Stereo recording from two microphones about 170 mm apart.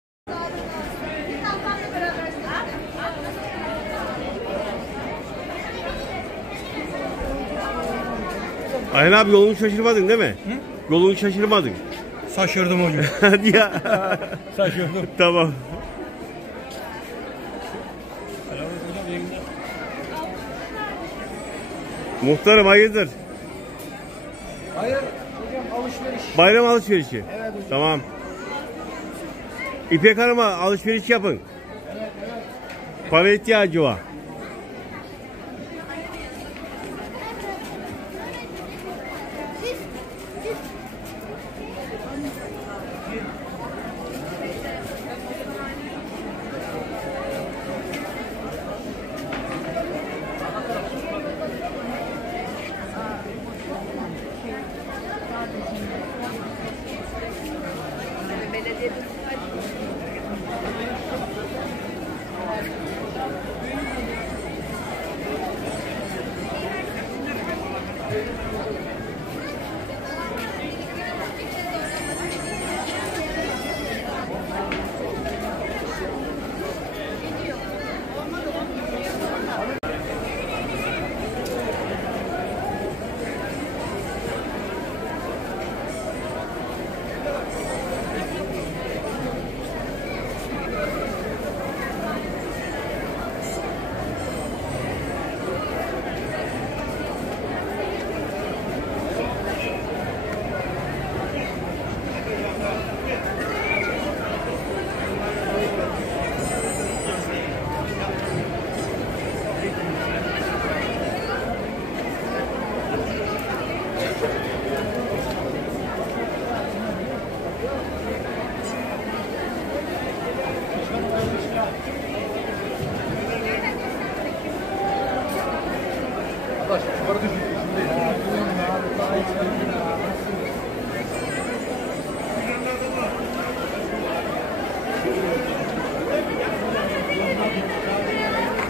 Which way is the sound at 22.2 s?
15° right (ahead or behind).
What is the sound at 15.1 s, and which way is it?
Speech, 10° right (ahead or behind).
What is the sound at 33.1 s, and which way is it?
A man's voice, 15° right (ahead or behind).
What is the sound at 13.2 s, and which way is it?
Speech, 15° right (ahead or behind).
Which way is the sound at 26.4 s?
15° right (ahead or behind).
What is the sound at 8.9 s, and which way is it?
A man's voice, 20° right (ahead or behind).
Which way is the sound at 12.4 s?
75° right (ahead or behind).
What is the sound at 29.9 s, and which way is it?
A man's voice, 20° right (ahead or behind).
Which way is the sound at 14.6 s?
10° left (ahead or behind).